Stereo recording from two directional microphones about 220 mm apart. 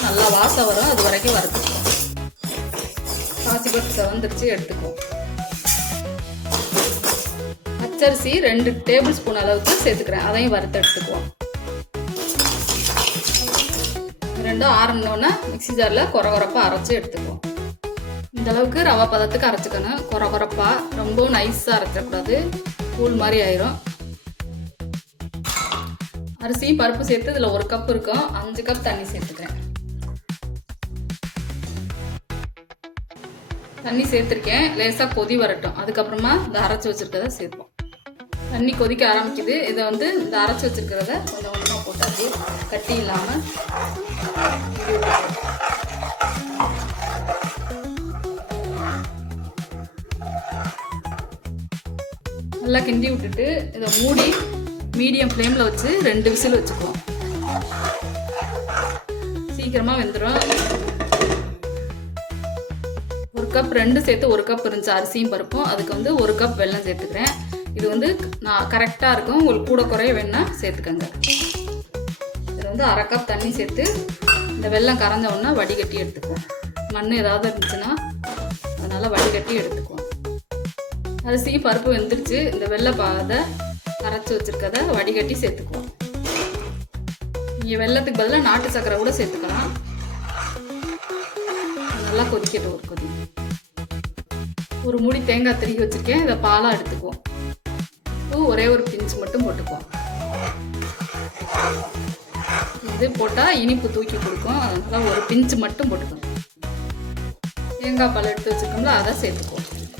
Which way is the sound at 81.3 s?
50° left (ahead or behind).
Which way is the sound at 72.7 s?
45° left (ahead or behind).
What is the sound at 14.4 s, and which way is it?
Speech, 45° left (ahead or behind).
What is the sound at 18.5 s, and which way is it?
Speech, 45° left (ahead or behind).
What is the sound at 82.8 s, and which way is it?
A woman's voice, 45° left (ahead or behind).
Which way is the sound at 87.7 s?
45° left (ahead or behind).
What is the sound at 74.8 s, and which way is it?
A woman's voice, 45° left (ahead or behind).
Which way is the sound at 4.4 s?
45° left (ahead or behind).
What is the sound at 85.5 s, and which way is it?
Music, centre (ahead or behind).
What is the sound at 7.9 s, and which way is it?
A woman's voice, 40° left (ahead or behind).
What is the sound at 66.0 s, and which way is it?
A woman's voice, 50° left (ahead or behind).